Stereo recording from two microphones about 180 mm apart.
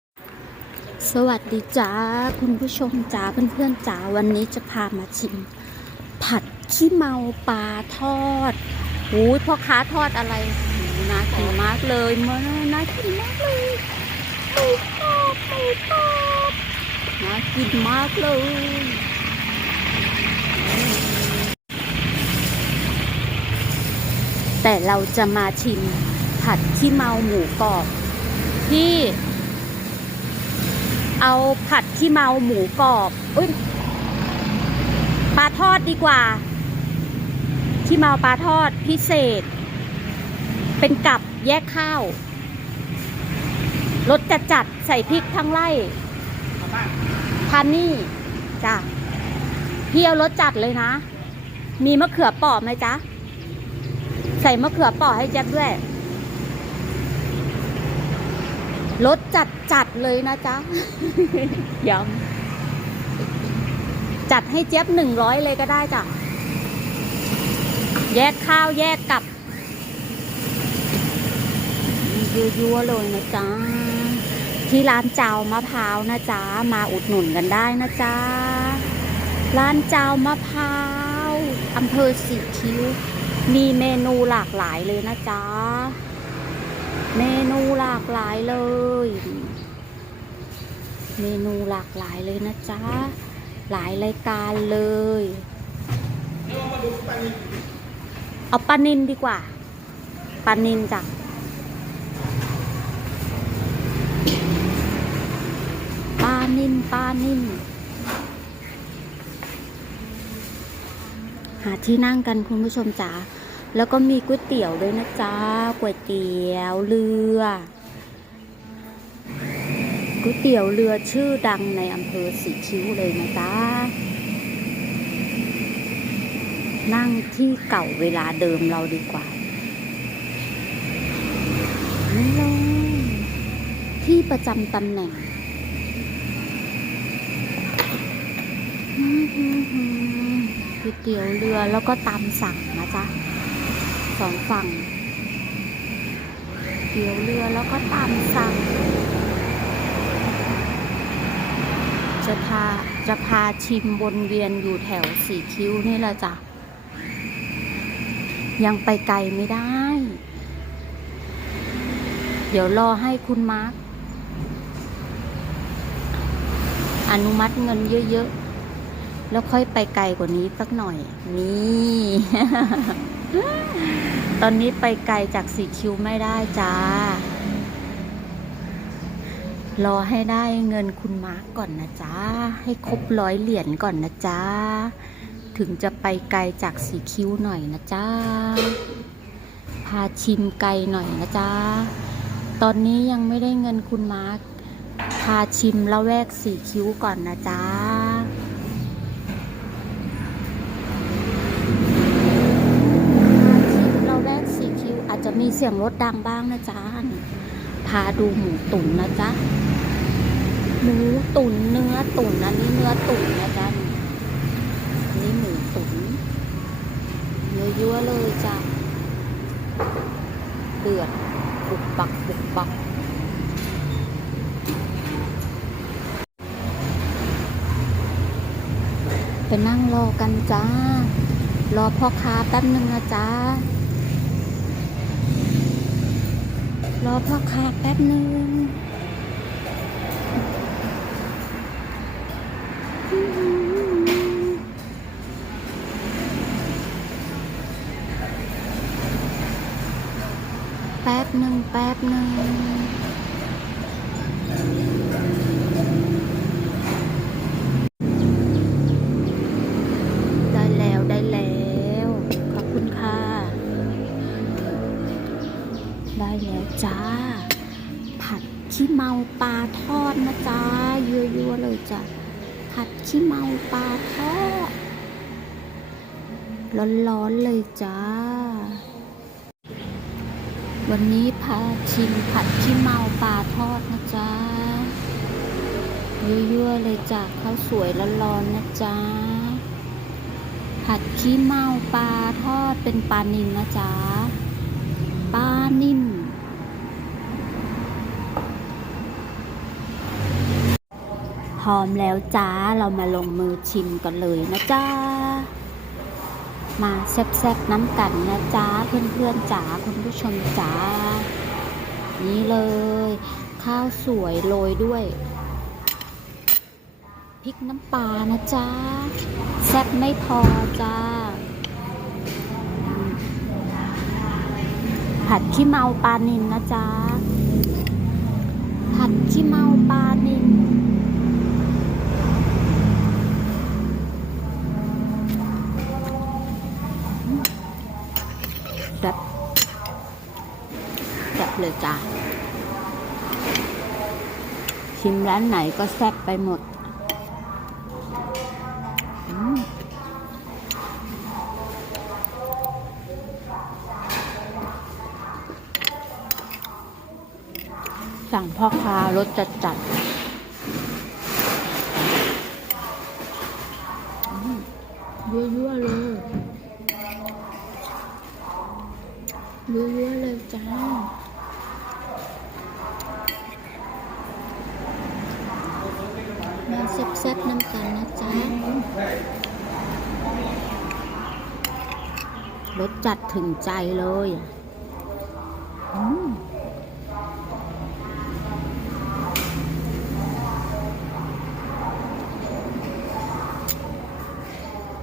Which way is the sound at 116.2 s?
10° left (ahead or behind).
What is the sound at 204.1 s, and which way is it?
Music, 20° left (ahead or behind).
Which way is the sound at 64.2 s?
15° left (ahead or behind).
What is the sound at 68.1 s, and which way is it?
Speech, 10° left (ahead or behind).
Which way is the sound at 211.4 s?
10° right (ahead or behind).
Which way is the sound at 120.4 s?
15° left (ahead or behind).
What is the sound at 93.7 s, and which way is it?
Speech, 5° right (ahead or behind).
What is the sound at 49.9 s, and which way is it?
Speech, 15° left (ahead or behind).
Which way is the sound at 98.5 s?
Centre (ahead or behind).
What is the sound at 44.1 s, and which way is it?
Speech, 10° left (ahead or behind).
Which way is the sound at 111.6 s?
10° left (ahead or behind).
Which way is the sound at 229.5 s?
20° left (ahead or behind).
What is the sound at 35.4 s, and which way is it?
Speech, 10° left (ahead or behind).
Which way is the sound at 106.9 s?
Centre (ahead or behind).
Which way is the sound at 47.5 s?
5° left (ahead or behind).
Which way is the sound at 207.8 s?
Centre (ahead or behind).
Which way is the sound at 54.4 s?
15° left (ahead or behind).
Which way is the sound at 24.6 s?
15° left (ahead or behind).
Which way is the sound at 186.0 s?
5° right (ahead or behind).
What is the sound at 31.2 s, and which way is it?
Speech, 15° left (ahead or behind).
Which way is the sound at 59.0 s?
15° left (ahead or behind).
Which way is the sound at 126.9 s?
15° left (ahead or behind).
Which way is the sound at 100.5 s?
10° left (ahead or behind).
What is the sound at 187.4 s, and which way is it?
A woman's voice, 20° right (ahead or behind).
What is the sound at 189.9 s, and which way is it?
A woman's voice, 25° right (ahead or behind).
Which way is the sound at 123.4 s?
15° left (ahead or behind).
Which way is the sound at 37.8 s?
10° left (ahead or behind).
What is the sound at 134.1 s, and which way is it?
Speech, 20° left (ahead or behind).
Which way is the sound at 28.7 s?
Centre (ahead or behind).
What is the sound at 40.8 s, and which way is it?
Speech, 10° left (ahead or behind).